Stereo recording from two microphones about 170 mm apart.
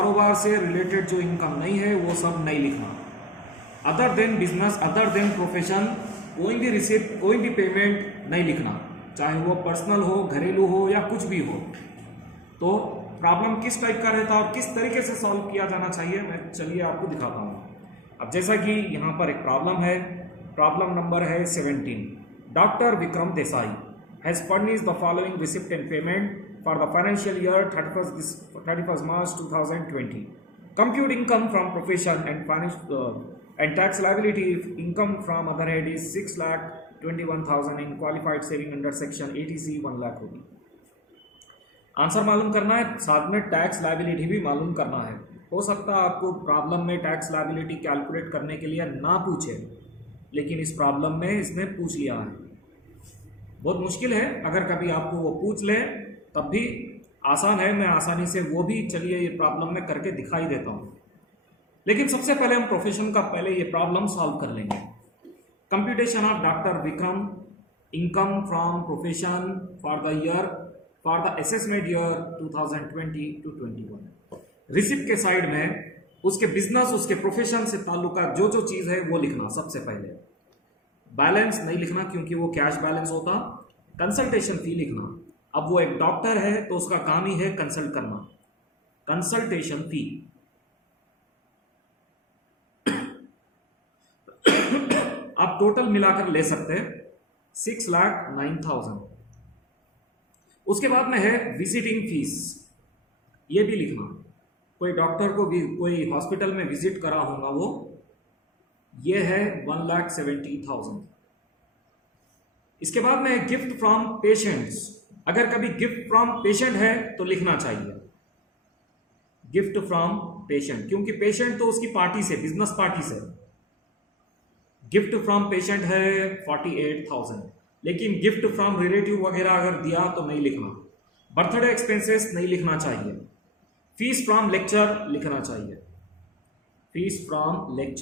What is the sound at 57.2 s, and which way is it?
A man's voice, 50° left (ahead or behind).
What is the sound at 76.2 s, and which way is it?
A man's voice, 70° left (ahead or behind).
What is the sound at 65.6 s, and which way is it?
A man's voice, 60° left (ahead or behind).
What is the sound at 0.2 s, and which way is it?
A woman's voice, 60° left (ahead or behind).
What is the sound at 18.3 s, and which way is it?
A woman's voice, 55° left (ahead or behind).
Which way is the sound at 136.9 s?
60° left (ahead or behind).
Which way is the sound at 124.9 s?
55° left (ahead or behind).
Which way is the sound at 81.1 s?
60° left (ahead or behind).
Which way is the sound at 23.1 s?
55° left (ahead or behind).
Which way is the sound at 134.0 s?
60° left (ahead or behind).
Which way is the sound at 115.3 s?
60° left (ahead or behind).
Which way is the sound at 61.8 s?
60° left (ahead or behind).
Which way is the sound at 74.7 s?
55° left (ahead or behind).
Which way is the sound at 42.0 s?
55° left (ahead or behind).